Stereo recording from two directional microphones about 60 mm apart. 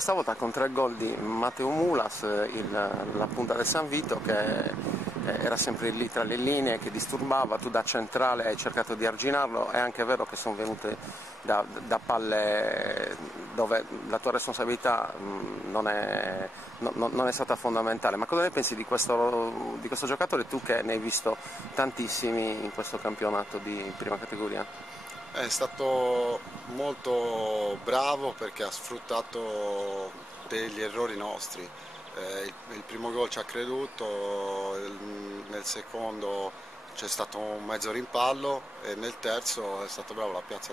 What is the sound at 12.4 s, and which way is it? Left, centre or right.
Speech, left.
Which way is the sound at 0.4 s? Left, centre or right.
Left.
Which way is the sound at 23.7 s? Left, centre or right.
Left.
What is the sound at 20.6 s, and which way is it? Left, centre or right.
Speech, left.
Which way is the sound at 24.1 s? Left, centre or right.
Left.